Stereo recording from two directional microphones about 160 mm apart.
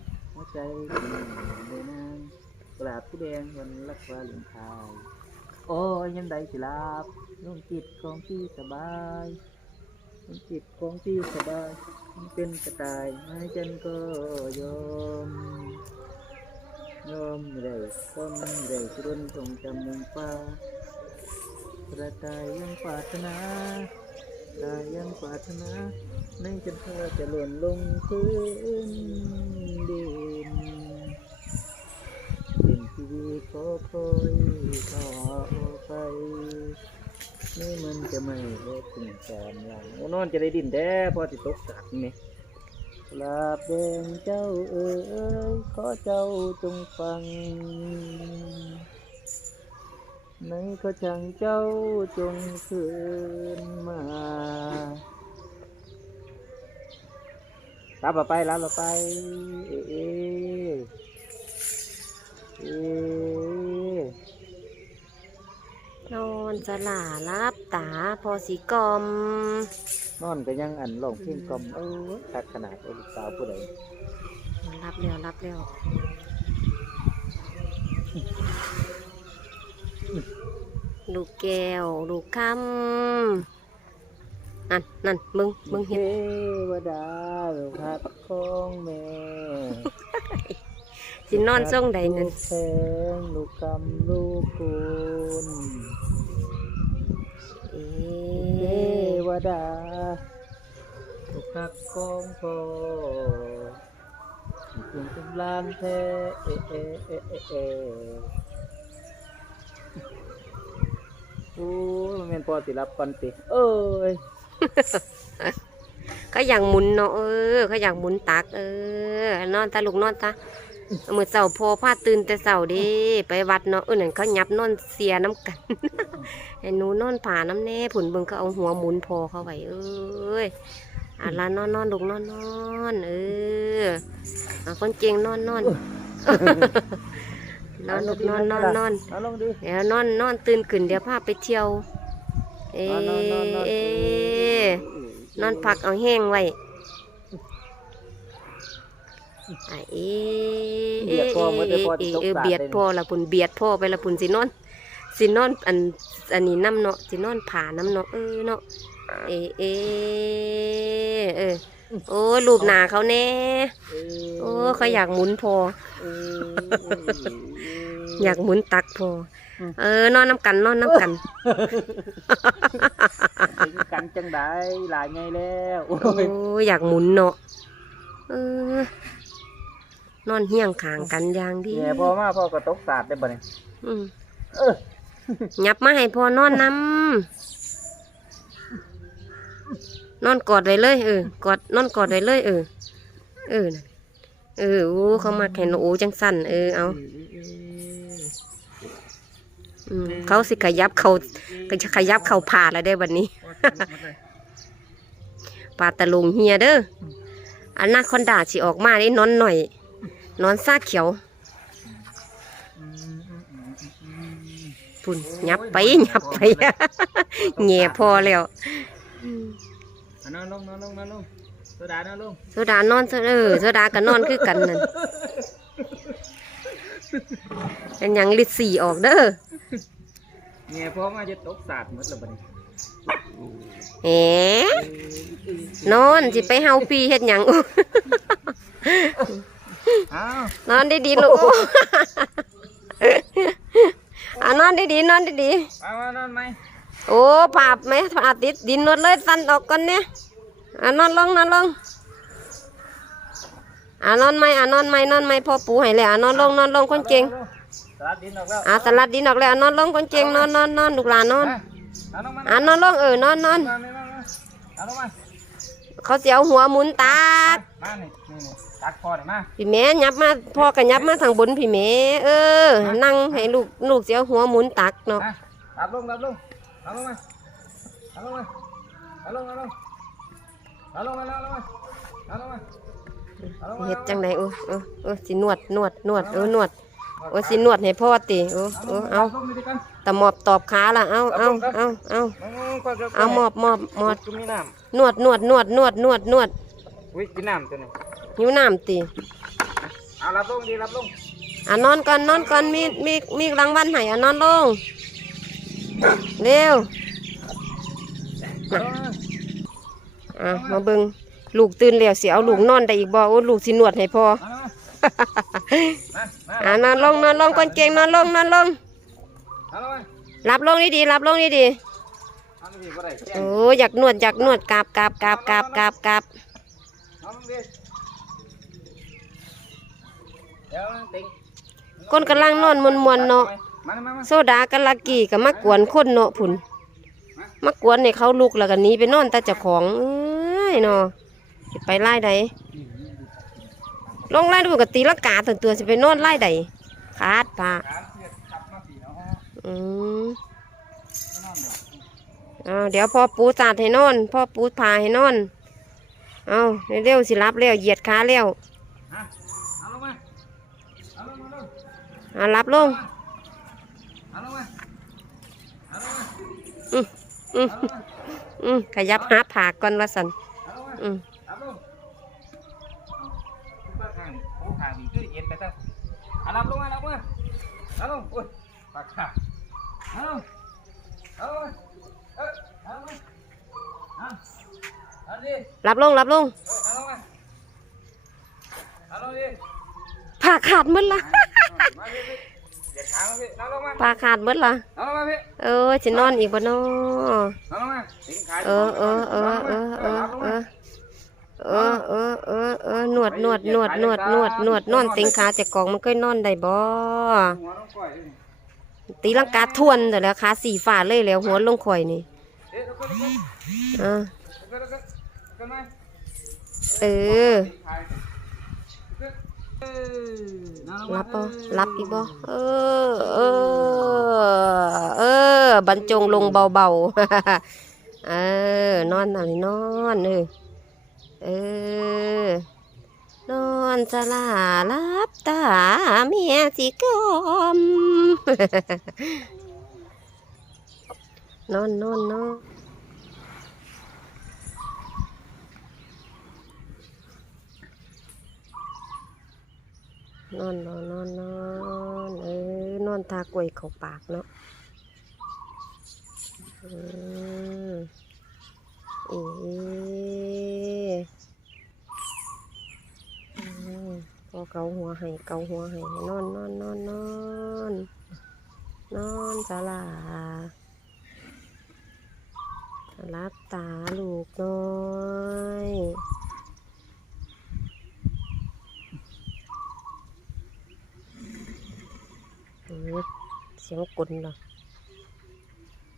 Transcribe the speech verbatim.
หัวใจเป็นเลยนางกราบที่แดงวันรักวาเลนไทน์โอ้ยยังใดสิลาบดวงจิตของพี่สบายดวงจิตของพี่สบายเป็นกระต่ายไม่จันก็ยอมยอมไม่ได้ต้นไม่ได้สุรนทรงจำมุงฟ้ากระต่ายยังปรารถนาตายยังปรารถนาในจันทร์จะหล่นลงพื้นดินเป็นชีวิตขอคอยต่อไปนี่มันจะไม่เลิกถึงแสนหลังนอนจะได้ดินแท้พอติดตกสักนี่ลาบแดงเจ้าเอ๋ยขอเจ้าจงฟังในขอช่างเจ้าจงคืนมารับเราไปรับเราไปเอ๋เอ๋เอ๋นอนสลาลับตาพอสีกลมนอนก็ยังอันหลงเพียงกลมเออตัดขนาดไอ้ลูกสาวผู้ใดรับเร็วรับเร็วลูกแก้วลูกคำนั่นนั่นมึงมึงเห็นเทวดาลูกหักของแม่สินอนส่งใดนั่นแสงลูกกำลูกกุลเทวดาลูกหักของพ่อถึงกำลังแท้เอเอเอเอเอโอ้มันเป็นพอสิรับปันติเอ้ยเขาอยากหมุนเนาะเออเขาอยากหมุนตักเออนอนตาลูกนอนตาเมื่อเสาร์พอพาตื่นแต่เสาร์ดิไปวัดเนาะเออนั่นเขายับนอนเสียน้ำกันไอ้หนูนอนผ่าน้ำแน่ผุนเบิ่งเขาเอาหัวหมุนพอเขาไว้เอ้ยอ่ะลานอนนอนลูกนอนนอนเออคนเก่งนอนนอนนอนลูกนอนนอนนอนเดี๋ยวนอนนอนตื่นขึ้นเดี๋ยวพาไปเที่ยวเอเอนอนผักเอาแห้งไว้เอเอเอเอเบียดพ่อละปุ่นเบียดพ่อไปละปุ่นสินอนสินอนอันอันนี้น้ำเนาะสินอนผ่าน้ำเนาะเออเนาะเอเอเออโอ้รูปหนาเขาแน่โอ้เขาอยากหมุนพออยากหมุนตักพอเออนอนน้ำกันนอนน้ำกันกันจังได้หลายไงแล้วโอ้อยากหมุนเนาะเออนอนเฮี้ยงขางกันอย่างดีเนี่ยพ่อมาพ่อก็ตกศาสตร์ได้บ่เนี่ยยับมาให้พ่อนอนน้ำนอนกอดไว้เลยเออกอดนอนกอดไว้เลยเออเออเออโอ้เขามาแข่งโอ้จังสั่นเออเอาเขาสิขยับเขาจะขยับเขาผ่าแล้วได้วันนี้ปลาตะลุงเฮียเด้ออันน่าคอนดาสิออกมาได้นอนหน่อยนอนซาเขียวปุ่นยับไปยับไปแง่พอแล้วนอนลงนอนลงนอนลงโซดานอนลงโซดานอนเออโซดากับนอนคือกันนั่นเป็นยังลิดสีออกเด้อเนี่ยพ่อมาจะตกศาสตร์หมดแล้วบัดนี้เอ๋นอนจิไปเฮาปีเฮ็ดหยังนอนดีๆลูกอ่ะนอนดีๆนอนดีๆเอานอนไหมโอ้ผาบไหมผาติดดินนวดเลยสั่นออกก่อนเนี่ยอ่ะนอนลงนอนลง อ่านอนไหมอ่านอนไหมนอนไหมพ่อปูให้เลยอ่านอนลงนอนลงคนเก่งอ่าสลัดดินออกแล้วนอนลงคนเก่งนอนนอนนอนลูกหลานนอนอ่านอนลงเออนอนนอนเขาเสียวหัวหมุนตาพี่แม่ยับมาพ่อกันยับมาทางบนพี่แม่เออนั่งให้ลูกลูกเสียวหัวหมุนตักเนาะรับลงรับลงรับลงมารับลงมารับลงรับลงรับลงมารับลงมารับลงมาเฮ็ดจังไดโอ้โอ้โอ้สินวดนวดนวดเออนวดโอ้สินวดให้พ่อติโอ้โอ้เอาแต่หมอบตอบขาละเอาเอาเอาเอาเอาหมอบหมอบหมอบนวดนวดนวดนวดนวดนวดอุ้ยกินน้ำตัวนี้หิวน้ำติเอารับลงดีรับลงอ่ะนอนก่อนนอนก่อนมีมีมีรางวัลให้อ่ะนอนลงเร็วอ่ะมาเบิ่งลูกตื่นแล้วสิเอาลูกนอนได้อีกบ่โอ้ลูกสินวดให้พ่ออ่านอนลงนอนลงคนเก่งนอนลงนอนลงรับลงดีๆรับลงดีๆโอ้อยากนวดอยากนวดกราบกราบกราบกราบกราบกราบคนกำลังนอนมวนมวนเนาะโซดากะลากีกับมะกวนคนเนาะผุนมะกวนเนี่ยเขาลุกแล้วกันนี้ไปนอนตาเจ้าของเอ้ยเนาะไปไล่ใดลงไล่ดูกับตีละกาตัวตัวจะไปนอนไล่ใดขาดปะอืมเอาเดี๋ยวพ่อปูสาดให้นอนพ่อปูพาให้นอนเอาเร็วสิรับเร็วเหยียดขาเร็วเอารับลงอืมอืมอืมขยับหาผากก่อนว่าสันอืมรับลงมารับลงมารับลงโอ้ยปากขาดเอาเอาเออเอาลงเอาเอาดิรับลงรับลงเอาลงมาเอาลงดิปากขาดหมดละปากขาดหมดละเออจะนอนอีกบ่เนาะเออเออเออเออเออเออเออเออเออเออนวดนวดนวดนวดนวดนวดนอนเต็งขาจากกองมันก็นอนได้บ่ตีลังกาทวนแต่แล้วขาสีฝ่าเลยแล้วหัวลงข่อยนี่อ่าเออรับบ่รับอีกบ่เออเออเออบรรจงลงเบาๆเออนอนนั่นนอนเลยเออนอนสลาลับตาเมียสิกอมนอนนอนนอนนอนนอนนอนนอนเออนอนทากล้วยเข้าปากเนาะอืมเออพอเกาหัวให้เกาหัวให้นอนนอนนอนนอนนอนสลารับตาลูกน้อยเสียงกลนเหรอ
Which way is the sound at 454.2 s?
10° left (ahead or behind).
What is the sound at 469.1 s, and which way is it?
Speech, 5° left (ahead or behind).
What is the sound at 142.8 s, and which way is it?
Speech, 5° left (ahead or behind).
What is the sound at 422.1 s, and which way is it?
Speech, 10° right (ahead or behind).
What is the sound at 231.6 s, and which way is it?
A man's voice, 5° left (ahead or behind).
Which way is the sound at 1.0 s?
20° left (ahead or behind).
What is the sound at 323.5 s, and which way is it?
Speech, 10° left (ahead or behind).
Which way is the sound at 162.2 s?
5° left (ahead or behind).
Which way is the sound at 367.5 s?
5° left (ahead or behind).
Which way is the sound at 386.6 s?
35° left (ahead or behind).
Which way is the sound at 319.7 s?
25° left (ahead or behind).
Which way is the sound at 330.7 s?
45° left (ahead or behind).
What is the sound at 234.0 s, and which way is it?
A woman's voice, 15° left (ahead or behind).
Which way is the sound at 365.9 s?
30° left (ahead or behind).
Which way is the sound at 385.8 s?
5° left (ahead or behind).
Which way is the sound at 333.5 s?
35° left (ahead or behind).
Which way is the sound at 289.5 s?
25° left (ahead or behind).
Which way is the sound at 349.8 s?
5° left (ahead or behind).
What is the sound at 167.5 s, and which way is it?
Music, 5° left (ahead or behind).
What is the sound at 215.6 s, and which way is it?
Speech, 5° left (ahead or behind).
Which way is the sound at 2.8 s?
10° left (ahead or behind).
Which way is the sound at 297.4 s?
5° right (ahead or behind).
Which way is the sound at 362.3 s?
5° left (ahead or behind).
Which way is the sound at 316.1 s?
25° left (ahead or behind).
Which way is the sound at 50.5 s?
10° left (ahead or behind).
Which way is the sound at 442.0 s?
10° right (ahead or behind).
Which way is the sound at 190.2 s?
5° left (ahead or behind).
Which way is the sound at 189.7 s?
20° left (ahead or behind).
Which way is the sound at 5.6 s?
10° left (ahead or behind).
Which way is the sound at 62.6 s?
5° left (ahead or behind).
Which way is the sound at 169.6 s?
5° left (ahead or behind).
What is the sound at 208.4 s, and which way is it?
Speech, 5° left (ahead or behind).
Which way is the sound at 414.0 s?
5° left (ahead or behind).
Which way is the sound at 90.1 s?
5° left (ahead or behind).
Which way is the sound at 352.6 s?
Centre (ahead or behind).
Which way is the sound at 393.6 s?
5° left (ahead or behind).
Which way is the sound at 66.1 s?
15° right (ahead or behind).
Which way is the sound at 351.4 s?
40° left (ahead or behind).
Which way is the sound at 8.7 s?
15° left (ahead or behind).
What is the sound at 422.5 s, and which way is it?
Speech, 5° left (ahead or behind).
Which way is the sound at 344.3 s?
5° left (ahead or behind).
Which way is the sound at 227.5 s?
20° left (ahead or behind).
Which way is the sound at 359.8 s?
30° left (ahead or behind).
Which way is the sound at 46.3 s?
5° left (ahead or behind).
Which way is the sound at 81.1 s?
Centre (ahead or behind).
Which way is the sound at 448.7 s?
25° left (ahead or behind).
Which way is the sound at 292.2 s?
5° right (ahead or behind).